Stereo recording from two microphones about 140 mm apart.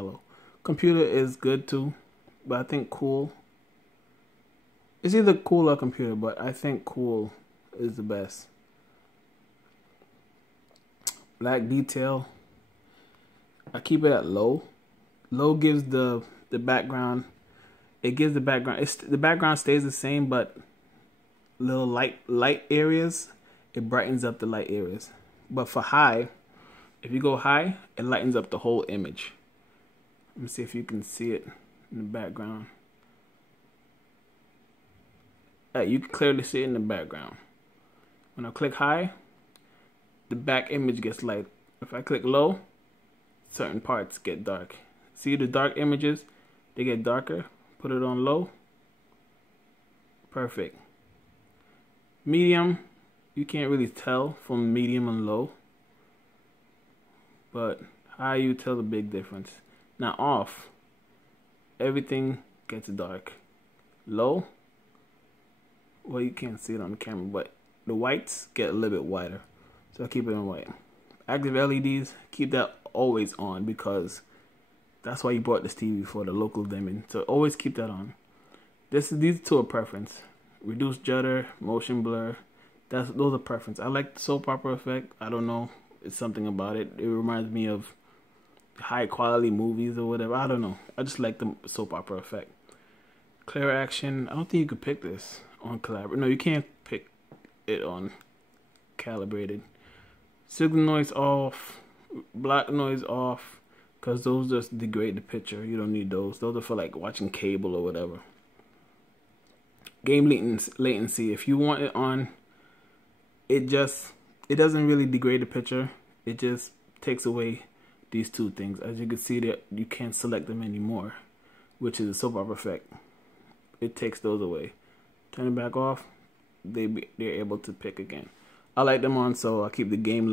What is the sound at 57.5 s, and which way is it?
Speech, 15° left (ahead or behind).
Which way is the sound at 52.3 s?
15° left (ahead or behind).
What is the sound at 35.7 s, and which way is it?
Speech, 15° left (ahead or behind).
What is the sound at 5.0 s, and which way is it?
Speech, 25° left (ahead or behind).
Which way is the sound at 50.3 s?
10° left (ahead or behind).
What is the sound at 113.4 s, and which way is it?
Speech, 15° left (ahead or behind).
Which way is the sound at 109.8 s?
10° left (ahead or behind).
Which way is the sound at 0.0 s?
20° left (ahead or behind).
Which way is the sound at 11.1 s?
25° left (ahead or behind).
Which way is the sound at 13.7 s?
30° left (ahead or behind).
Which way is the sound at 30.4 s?
15° left (ahead or behind).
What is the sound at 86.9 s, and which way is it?
Speech, 15° left (ahead or behind).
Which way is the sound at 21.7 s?
20° left (ahead or behind).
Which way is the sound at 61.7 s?
10° left (ahead or behind).